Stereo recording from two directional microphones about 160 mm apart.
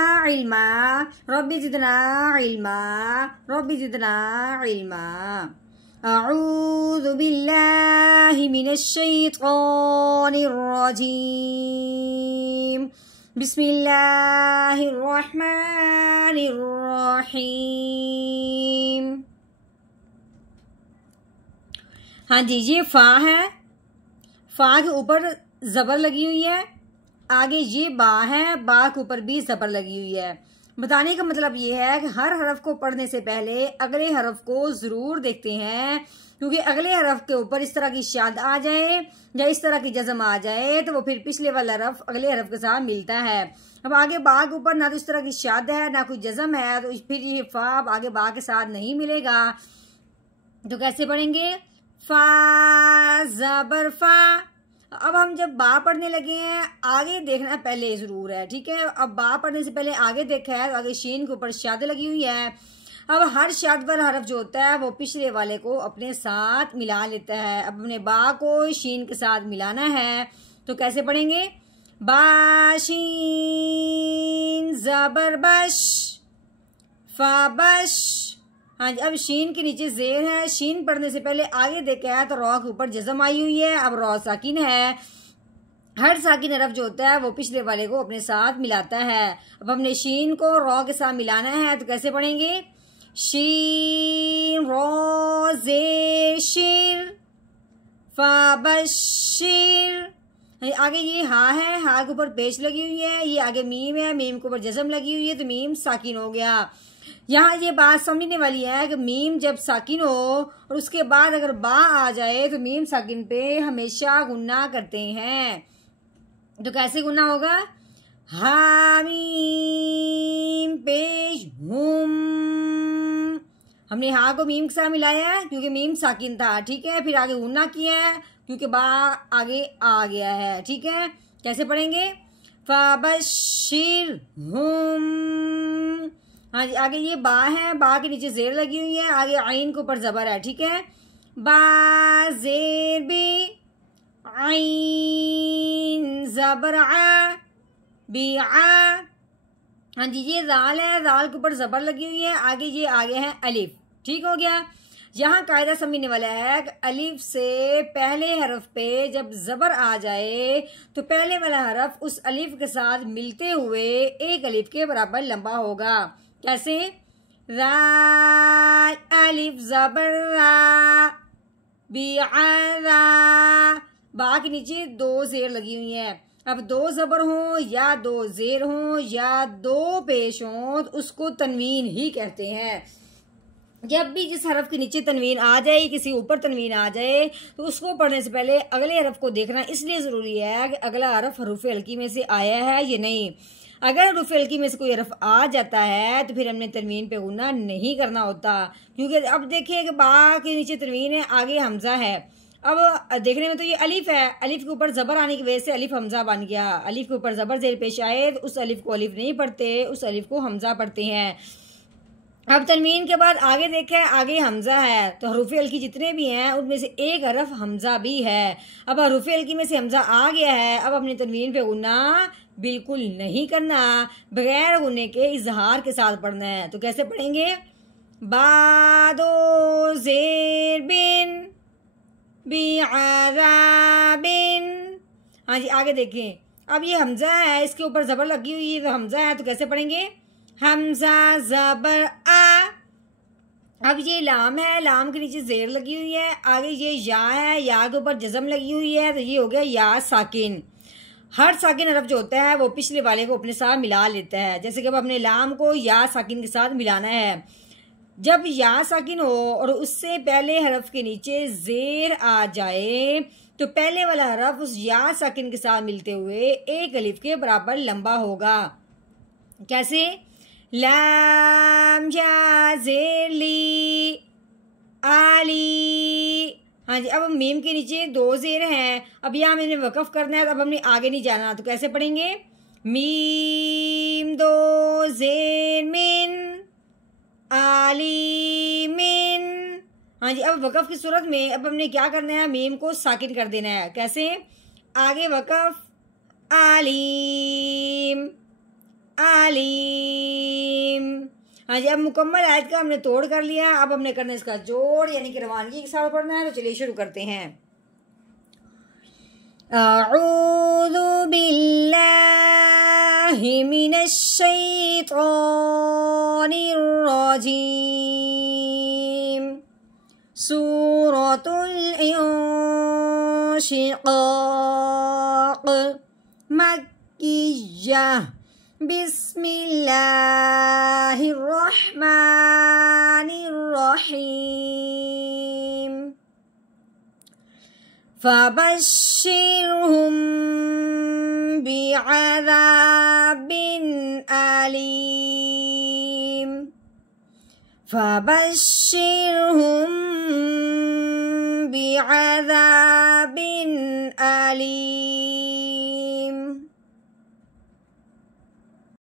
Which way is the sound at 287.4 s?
45° right (ahead or behind).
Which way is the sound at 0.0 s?
20° right (ahead or behind).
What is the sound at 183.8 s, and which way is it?
A woman's voice, 25° right (ahead or behind).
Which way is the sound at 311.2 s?
30° right (ahead or behind).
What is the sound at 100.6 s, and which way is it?
A woman's voice, 30° right (ahead or behind).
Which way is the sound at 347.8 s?
30° right (ahead or behind).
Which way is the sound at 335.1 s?
25° right (ahead or behind).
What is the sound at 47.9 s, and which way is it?
Female singing, 20° right (ahead or behind).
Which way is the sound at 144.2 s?
30° right (ahead or behind).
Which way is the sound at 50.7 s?
30° right (ahead or behind).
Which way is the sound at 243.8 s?
45° right (ahead or behind).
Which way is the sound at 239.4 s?
45° right (ahead or behind).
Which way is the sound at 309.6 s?
30° right (ahead or behind).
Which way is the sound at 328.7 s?
25° right (ahead or behind).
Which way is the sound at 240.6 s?
45° right (ahead or behind).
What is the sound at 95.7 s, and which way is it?
Female singing, 30° right (ahead or behind).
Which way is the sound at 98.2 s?
30° right (ahead or behind).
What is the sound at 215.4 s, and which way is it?
A woman's voice, 40° right (ahead or behind).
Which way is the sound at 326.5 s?
25° right (ahead or behind).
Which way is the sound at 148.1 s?
30° right (ahead or behind).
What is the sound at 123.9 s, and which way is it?
A woman's voice, 30° right (ahead or behind).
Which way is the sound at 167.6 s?
30° right (ahead or behind).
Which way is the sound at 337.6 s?
30° right (ahead or behind).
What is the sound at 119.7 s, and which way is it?
Music, 30° right (ahead or behind).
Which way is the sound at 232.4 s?
45° right (ahead or behind).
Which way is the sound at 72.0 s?
30° right (ahead or behind).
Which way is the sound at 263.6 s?
40° right (ahead or behind).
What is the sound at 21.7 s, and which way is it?
A woman's voice, 35° right (ahead or behind).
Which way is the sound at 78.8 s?
30° right (ahead or behind).